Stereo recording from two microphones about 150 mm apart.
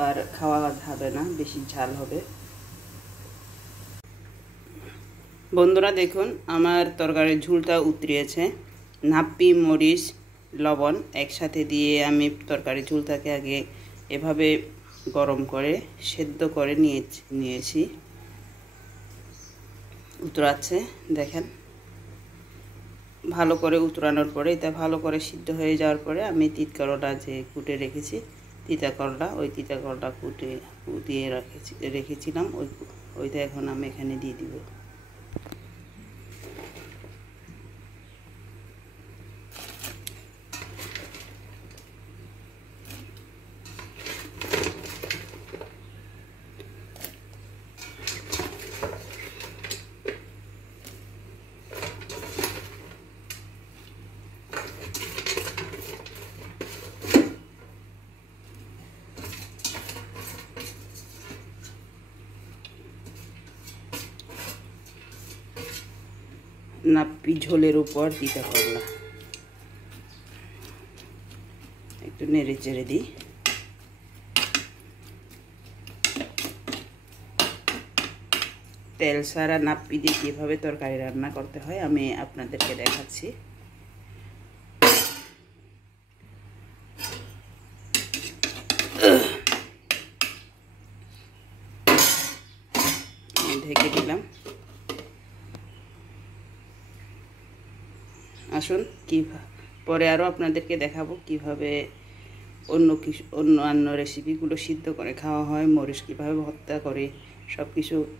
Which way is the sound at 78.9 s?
5° left (ahead or behind).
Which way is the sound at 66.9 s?
20° left (ahead or behind).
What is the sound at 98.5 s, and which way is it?
A man's voice, 5° right (ahead or behind).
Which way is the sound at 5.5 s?
5° right (ahead or behind).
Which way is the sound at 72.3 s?
5° left (ahead or behind).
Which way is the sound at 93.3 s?
Centre (ahead or behind).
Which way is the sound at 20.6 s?
5° right (ahead or behind).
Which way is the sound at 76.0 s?
20° right (ahead or behind).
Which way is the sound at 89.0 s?
5° left (ahead or behind).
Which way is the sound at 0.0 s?
10° right (ahead or behind).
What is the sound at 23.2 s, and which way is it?
A man's voice, centre (ahead or behind).